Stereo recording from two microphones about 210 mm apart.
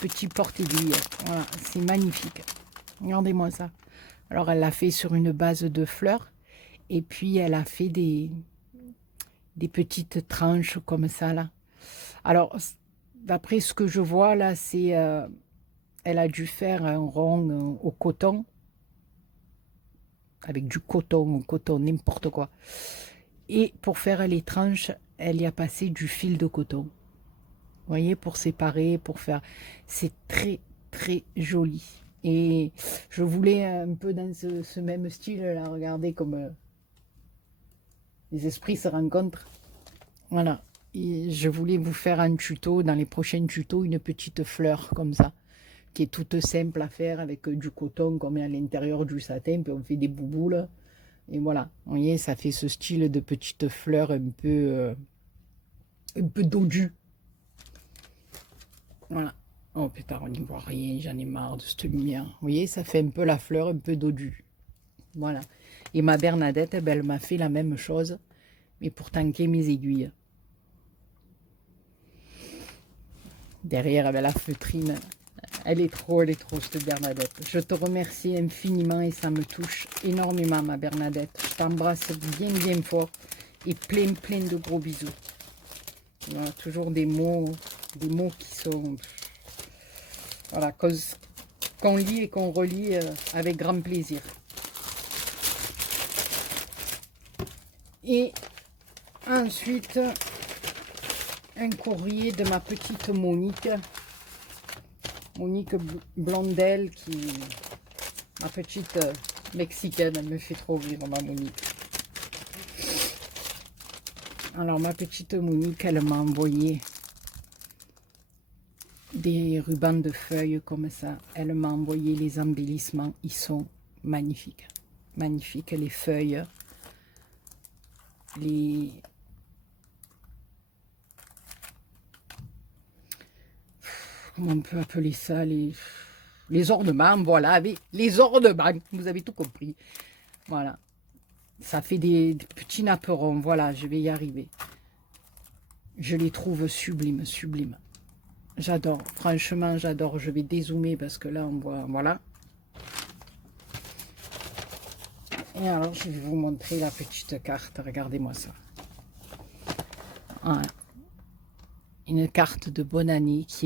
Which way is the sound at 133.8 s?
50° right (ahead or behind).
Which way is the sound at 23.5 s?
50° right (ahead or behind).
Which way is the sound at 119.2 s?
45° right (ahead or behind).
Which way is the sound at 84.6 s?
35° right (ahead or behind).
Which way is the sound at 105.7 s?
40° right (ahead or behind).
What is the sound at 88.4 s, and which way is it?
Speech, 50° right (ahead or behind).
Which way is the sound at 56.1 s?
45° right (ahead or behind).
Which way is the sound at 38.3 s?
45° right (ahead or behind).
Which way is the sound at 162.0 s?
50° right (ahead or behind).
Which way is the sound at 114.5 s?
50° right (ahead or behind).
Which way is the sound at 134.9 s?
50° right (ahead or behind).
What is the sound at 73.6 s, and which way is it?
Speech, 50° right (ahead or behind).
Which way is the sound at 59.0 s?
45° right (ahead or behind).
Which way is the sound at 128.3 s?
Centre (ahead or behind).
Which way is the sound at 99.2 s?
45° right (ahead or behind).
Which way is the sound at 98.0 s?
50° right (ahead or behind).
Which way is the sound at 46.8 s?
45° right (ahead or behind).